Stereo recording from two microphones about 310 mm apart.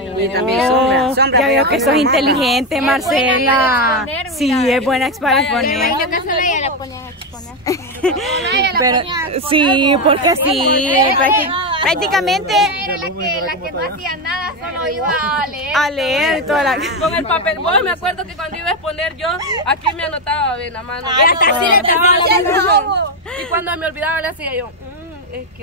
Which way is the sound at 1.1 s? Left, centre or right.
Right.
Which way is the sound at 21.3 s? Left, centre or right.
Left.